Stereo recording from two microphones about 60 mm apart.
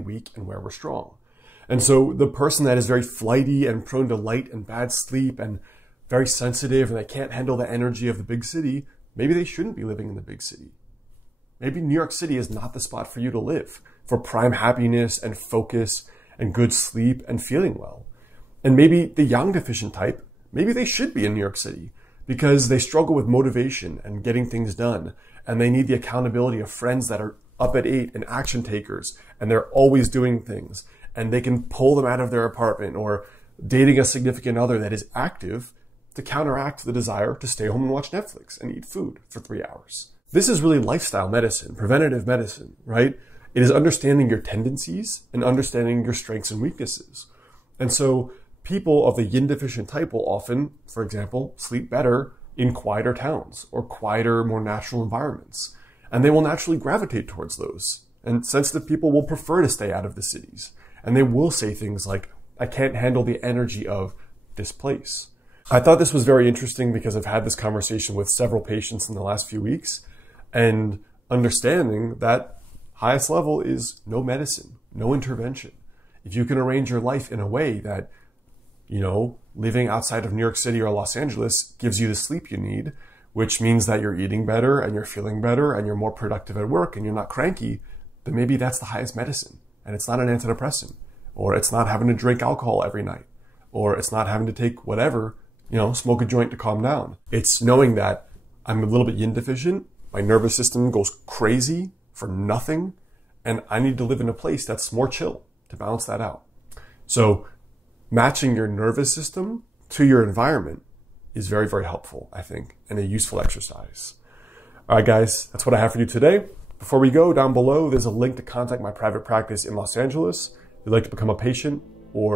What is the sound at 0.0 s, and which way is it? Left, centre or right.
Speech, right.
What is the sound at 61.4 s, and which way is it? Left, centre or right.
Speech, right.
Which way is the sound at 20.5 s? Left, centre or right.
Right.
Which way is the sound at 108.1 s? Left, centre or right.
Right.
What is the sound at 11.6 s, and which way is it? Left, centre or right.
Speech, right.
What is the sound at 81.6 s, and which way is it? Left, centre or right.
Speech, right.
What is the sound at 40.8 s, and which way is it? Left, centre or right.
Speech, right.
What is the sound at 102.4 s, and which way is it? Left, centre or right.
Speech, right.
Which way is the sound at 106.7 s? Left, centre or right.
Right.